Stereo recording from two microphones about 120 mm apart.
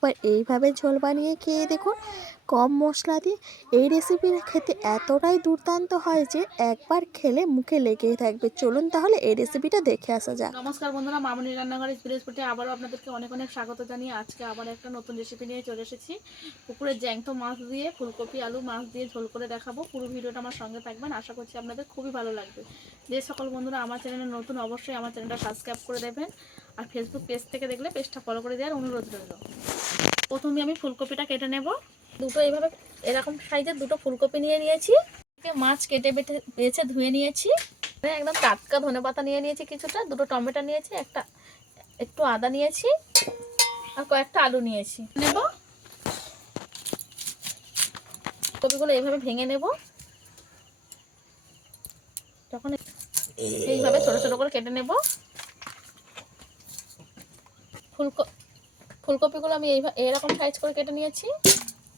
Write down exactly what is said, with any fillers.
একবার এইভাবে ঝোল বানিয়ে খেয়ে দেখুন, কম মশলা দিয়ে। এই রেসিপি খেতে এতটাই দুর্দান্ত হয় যে একবার খেলে মুখে লেগেই থাকবে। চলুন তাহলে এই রেসিপিটা দেখে আসা যাক। নমস্কার বন্ধুরা, মামনির রান্নাঘরে ফিরে আবারও আপনাদেরকে অনেক অনেক স্বাগত জানিয়ে আজকে আবার একটা নতুন রেসিপি নিয়ে চলে এসেছি। পুকুরের জ্যান্ত মাছ দিয়ে ফুলকপি আলু মাছ দিয়ে ঝোল করে দেখাবো। পুরো ভিডিওটা আমার সঙ্গে থাকবেন, আশা করছি আপনাদের খুবই ভালো লাগবে। যে সকল বন্ধুরা আমার চ্যানেলে নতুন অবশ্যই আমার চ্যানেলটা সাবস্ক্রাইব করে দেবেন, আর ফেসবুক পেজ থেকে দেখলে পেজটা ফলো করে দেওয়ার অনুরোধ রইল। প্রথমে আমি ফুলকপিটা কেটে নেব। দুটো এইভাবে এরকম সাইজের দুটো ফুলকপি নিয়ে নিয়েছি। মাছ কেটে বেটে বেছে ধুয়ে নিয়েছি। একদম টাটকা ধনেপাতা নিয়ে নিয়েছি কিছুটা, দুটো টমেটো নিয়েছি, একটা একটু আদা নিয়েছি, আর কয়েকটা আলু নিয়েছি। নেব কপিগুলো এইভাবে ভেঙে নেব। তখন এইভাবে ছোট ছোট করে কেটে নেব। ফুলকপি ফুলকপিগুলো আমি এইভাবে এরকম সাইজ করে কেটে নিয়েছি।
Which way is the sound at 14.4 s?
15° right (ahead or behind).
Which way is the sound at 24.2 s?
20° right (ahead or behind).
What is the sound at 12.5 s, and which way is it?
Speech, 15° right (ahead or behind).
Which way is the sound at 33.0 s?
15° right (ahead or behind).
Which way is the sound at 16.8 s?
30° right (ahead or behind).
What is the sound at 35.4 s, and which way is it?
Speech, 65° right (ahead or behind).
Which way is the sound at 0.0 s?
35° right (ahead or behind).